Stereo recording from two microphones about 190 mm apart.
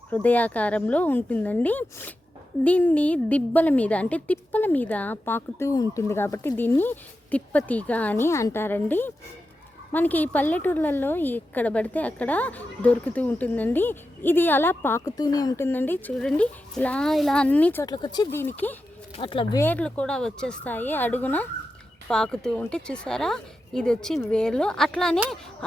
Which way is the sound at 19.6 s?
10° left (ahead or behind).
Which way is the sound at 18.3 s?
10° left (ahead or behind).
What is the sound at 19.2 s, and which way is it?
Speech, 25° left (ahead or behind).